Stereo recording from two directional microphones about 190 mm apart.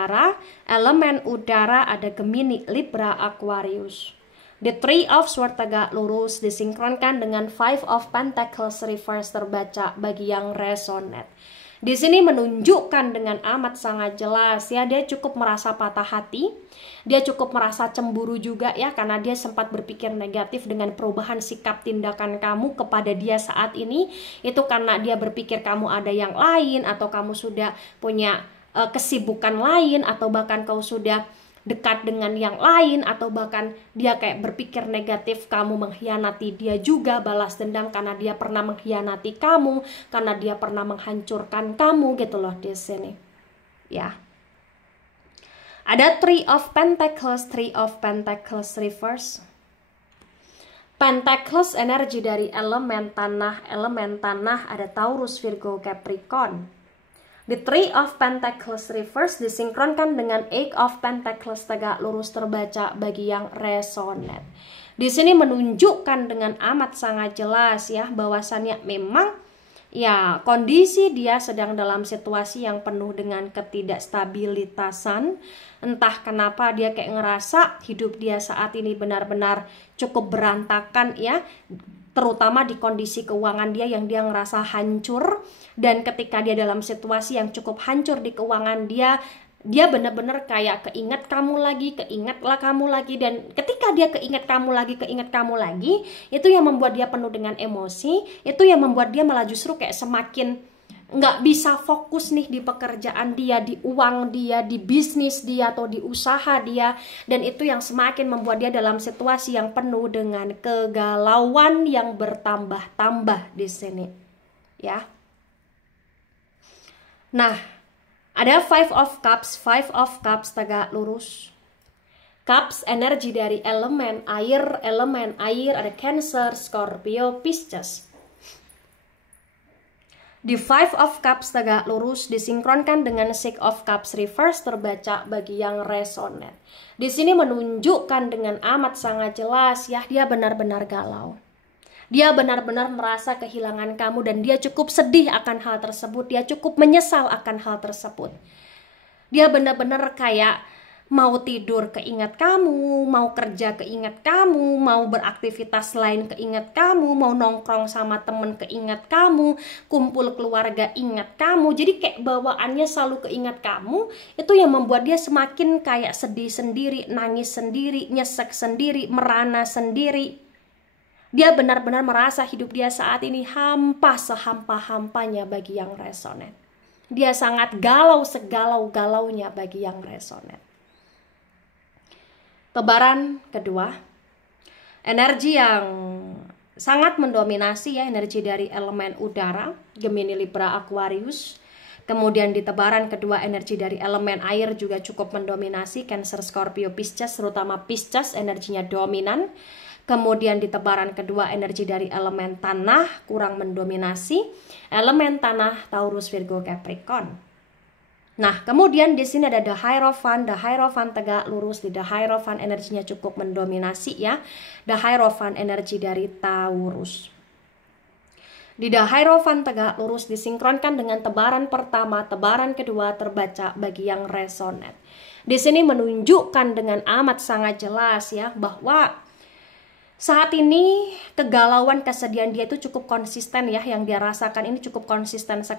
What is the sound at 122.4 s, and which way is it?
A woman's voice, 30° left (ahead or behind).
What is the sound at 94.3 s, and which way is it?
A woman's voice, 35° left (ahead or behind).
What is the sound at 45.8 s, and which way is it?
A woman's voice, 40° left (ahead or behind).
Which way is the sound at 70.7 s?
35° left (ahead or behind).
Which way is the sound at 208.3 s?
45° left (ahead or behind).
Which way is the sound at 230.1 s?
40° left (ahead or behind).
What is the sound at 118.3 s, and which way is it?
Speech, 40° left (ahead or behind).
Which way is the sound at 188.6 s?
45° left (ahead or behind).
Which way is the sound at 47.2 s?
35° left (ahead or behind).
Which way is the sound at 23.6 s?
35° left (ahead or behind).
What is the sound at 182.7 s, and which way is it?
A woman's voice, 25° left (ahead or behind).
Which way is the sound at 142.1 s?
45° left (ahead or behind).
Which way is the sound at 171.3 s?
50° left (ahead or behind).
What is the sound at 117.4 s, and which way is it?
A woman's voice, 35° left (ahead or behind).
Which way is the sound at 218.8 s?
40° left (ahead or behind).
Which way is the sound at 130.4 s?
50° left (ahead or behind).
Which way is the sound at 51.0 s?
25° left (ahead or behind).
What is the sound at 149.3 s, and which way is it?
A child's voice, 45° left (ahead or behind).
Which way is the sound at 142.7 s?
20° left (ahead or behind).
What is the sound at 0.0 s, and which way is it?
Speech, 35° left (ahead or behind).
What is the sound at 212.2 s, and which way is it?
Speech, 40° left (ahead or behind).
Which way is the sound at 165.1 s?
45° left (ahead or behind).